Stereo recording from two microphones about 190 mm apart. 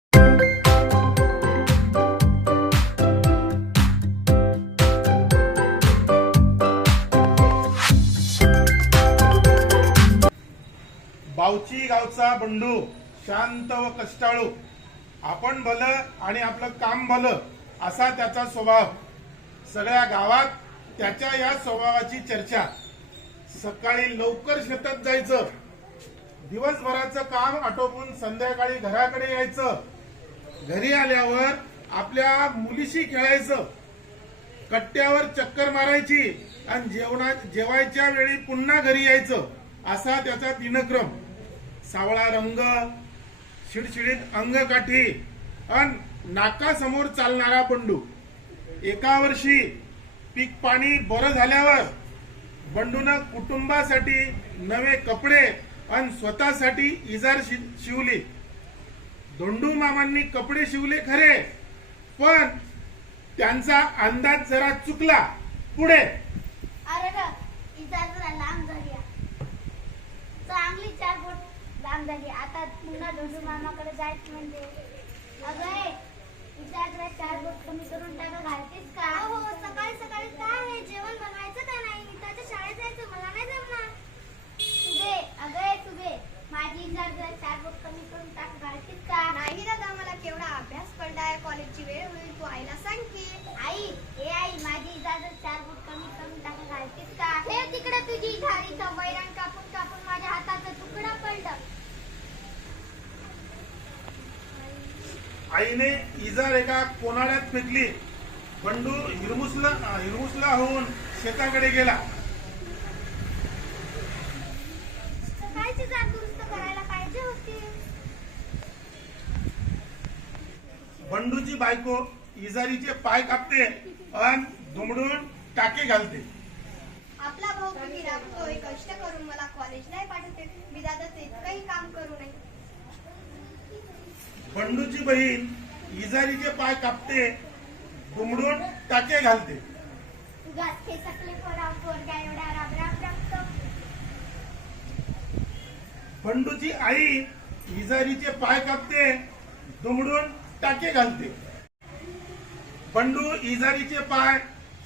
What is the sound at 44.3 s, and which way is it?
A man's voice, 70° left (ahead or behind).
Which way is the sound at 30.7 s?
60° left (ahead or behind).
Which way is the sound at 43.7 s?
70° left (ahead or behind).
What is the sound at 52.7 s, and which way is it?
A woman's voice, 60° left (ahead or behind).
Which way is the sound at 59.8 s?
65° left (ahead or behind).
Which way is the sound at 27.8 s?
20° right (ahead or behind).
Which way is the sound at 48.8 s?
60° left (ahead or behind).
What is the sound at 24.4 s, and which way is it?
Speech, 65° left (ahead or behind).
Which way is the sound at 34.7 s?
70° left (ahead or behind).